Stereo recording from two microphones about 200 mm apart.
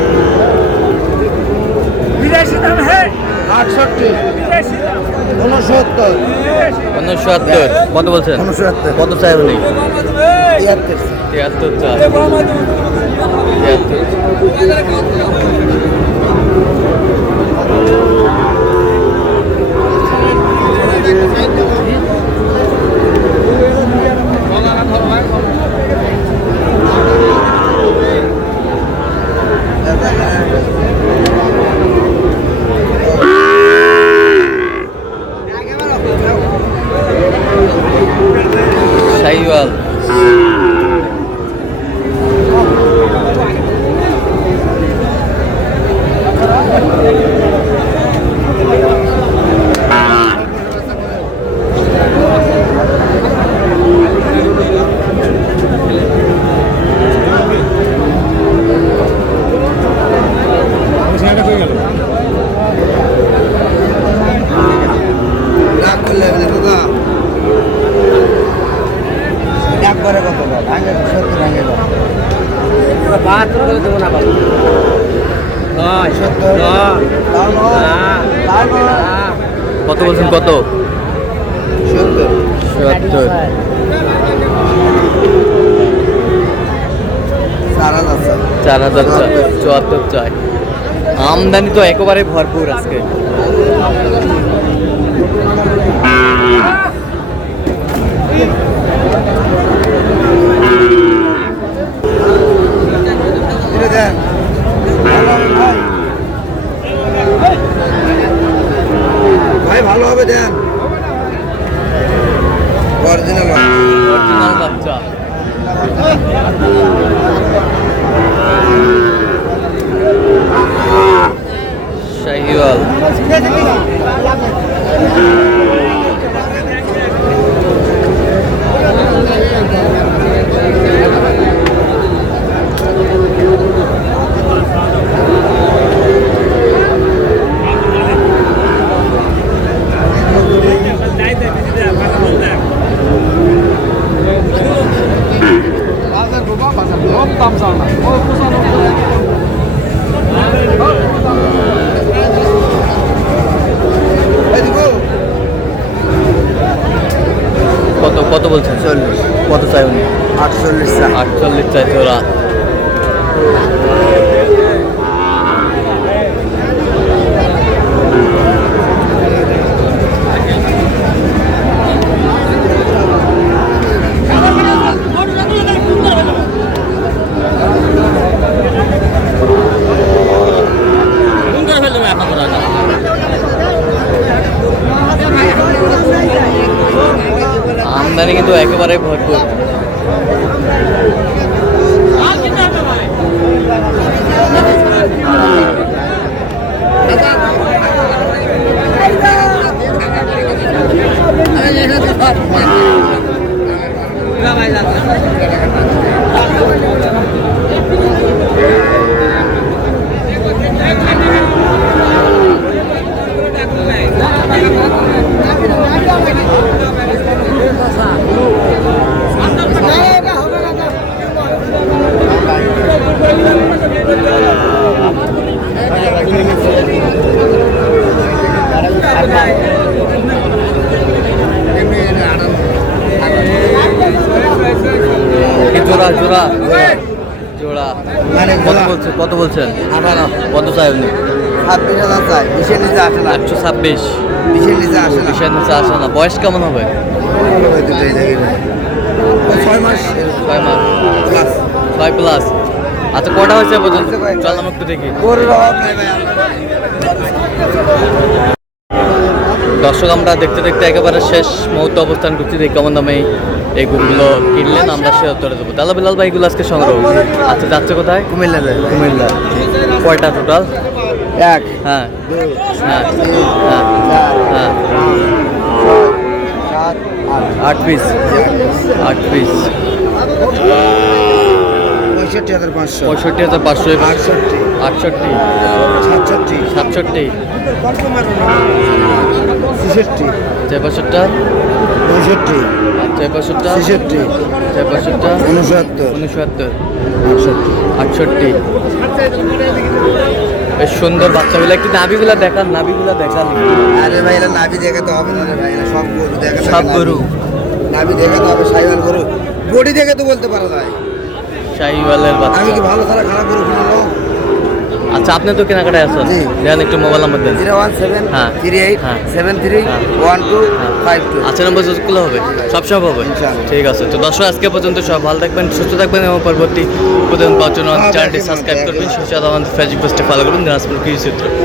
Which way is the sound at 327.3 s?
5° left (ahead or behind).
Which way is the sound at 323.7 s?
5° left (ahead or behind).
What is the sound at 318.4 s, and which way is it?
Speech, 10° right (ahead or behind).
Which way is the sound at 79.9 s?
10° right (ahead or behind).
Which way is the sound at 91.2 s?
5° right (ahead or behind).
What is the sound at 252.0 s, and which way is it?
Speech, centre (ahead or behind).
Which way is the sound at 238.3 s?
60° right (ahead or behind).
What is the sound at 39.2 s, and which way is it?
Music, 5° right (ahead or behind).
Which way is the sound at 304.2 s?
60° right (ahead or behind).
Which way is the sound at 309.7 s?
45° right (ahead or behind).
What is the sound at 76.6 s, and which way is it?
Speech, centre (ahead or behind).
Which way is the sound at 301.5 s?
5° right (ahead or behind).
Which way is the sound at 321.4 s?
5° left (ahead or behind).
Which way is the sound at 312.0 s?
Centre (ahead or behind).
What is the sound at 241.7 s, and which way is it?
Speech, 15° right (ahead or behind).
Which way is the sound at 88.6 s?
5° left (ahead or behind).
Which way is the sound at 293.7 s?
60° right (ahead or behind).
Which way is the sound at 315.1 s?
Centre (ahead or behind).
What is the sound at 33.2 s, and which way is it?
Livestock, centre (ahead or behind).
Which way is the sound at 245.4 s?
Centre (ahead or behind).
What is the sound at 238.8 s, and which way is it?
Speech, 10° right (ahead or behind).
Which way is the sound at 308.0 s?
25° right (ahead or behind).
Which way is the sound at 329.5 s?
5° left (ahead or behind).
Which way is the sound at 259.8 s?
Centre (ahead or behind).